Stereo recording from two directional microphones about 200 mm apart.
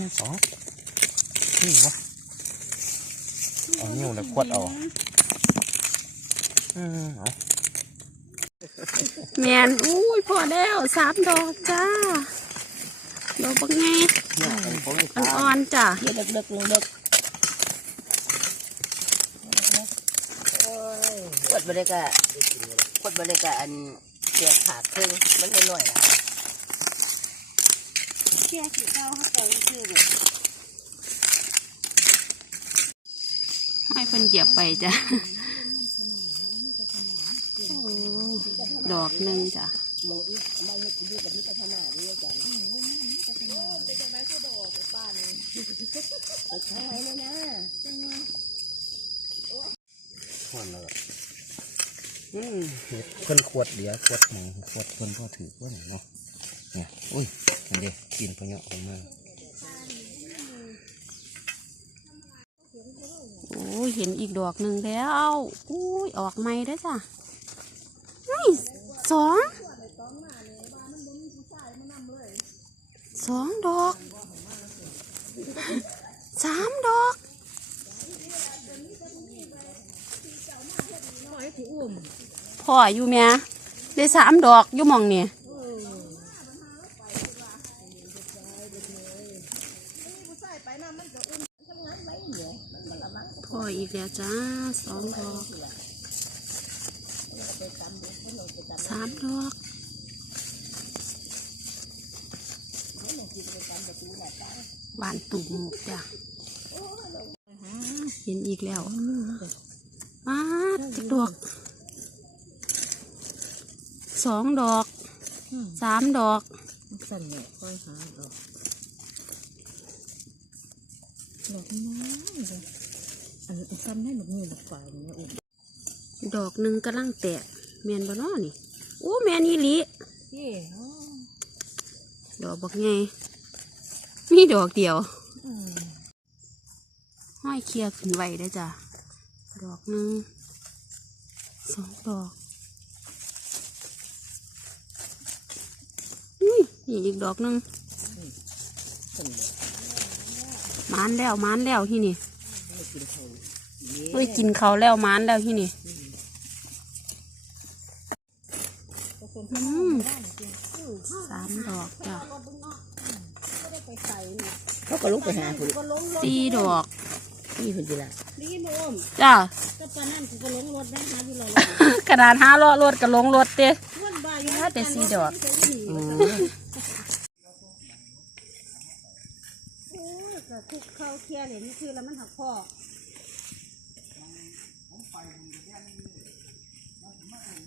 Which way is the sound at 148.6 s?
25° left (ahead or behind).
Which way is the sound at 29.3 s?
30° right (ahead or behind).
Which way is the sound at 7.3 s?
30° left (ahead or behind).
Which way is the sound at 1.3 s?
35° left (ahead or behind).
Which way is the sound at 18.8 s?
25° right (ahead or behind).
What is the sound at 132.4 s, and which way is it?
Speech, centre (ahead or behind).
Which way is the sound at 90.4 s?
50° left (ahead or behind).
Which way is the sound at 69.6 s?
55° left (ahead or behind).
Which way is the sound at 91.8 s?
60° left (ahead or behind).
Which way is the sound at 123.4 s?
55° right (ahead or behind).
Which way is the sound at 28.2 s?
30° right (ahead or behind).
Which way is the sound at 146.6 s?
5° left (ahead or behind).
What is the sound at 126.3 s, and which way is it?
Speech, centre (ahead or behind).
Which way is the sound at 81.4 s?
60° right (ahead or behind).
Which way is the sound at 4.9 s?
30° left (ahead or behind).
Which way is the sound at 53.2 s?
45° left (ahead or behind).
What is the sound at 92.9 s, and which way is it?
Cricket, 60° left (ahead or behind).